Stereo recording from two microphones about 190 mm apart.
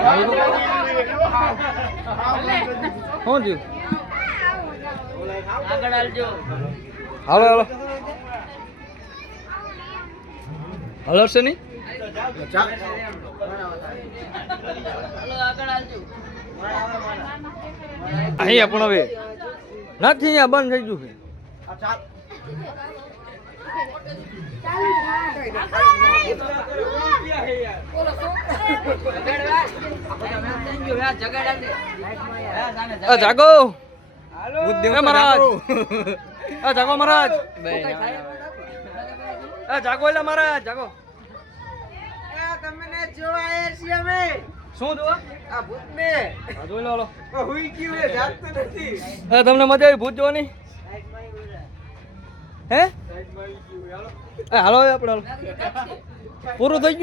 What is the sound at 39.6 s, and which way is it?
A man's voice, centre (ahead or behind).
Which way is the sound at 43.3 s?
5° right (ahead or behind).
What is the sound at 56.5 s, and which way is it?
Speech, 30° left (ahead or behind).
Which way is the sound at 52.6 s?
15° left (ahead or behind).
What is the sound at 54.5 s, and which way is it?
A man's voice, 25° left (ahead or behind).